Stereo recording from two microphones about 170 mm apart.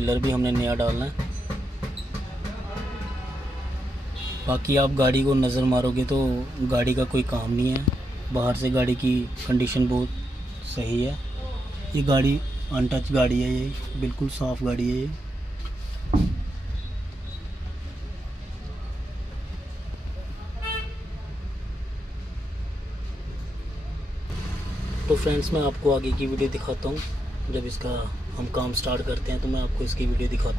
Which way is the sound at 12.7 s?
Centre (ahead or behind).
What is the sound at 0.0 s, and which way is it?
Speech, 15° right (ahead or behind).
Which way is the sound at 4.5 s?
20° right (ahead or behind).